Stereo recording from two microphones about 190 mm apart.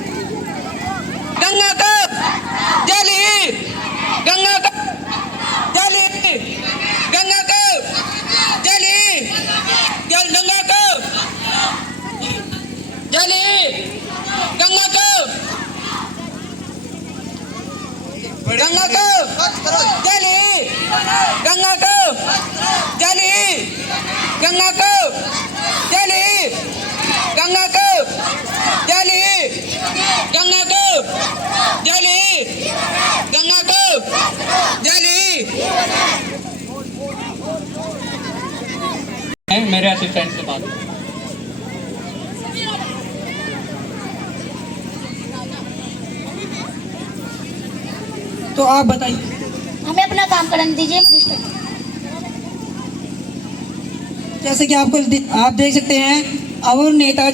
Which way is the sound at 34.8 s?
60° right (ahead or behind).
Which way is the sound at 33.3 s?
40° right (ahead or behind).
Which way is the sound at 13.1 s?
25° left (ahead or behind).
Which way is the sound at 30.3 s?
30° right (ahead or behind).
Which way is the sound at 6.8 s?
35° left (ahead or behind).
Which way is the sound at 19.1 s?
20° left (ahead or behind).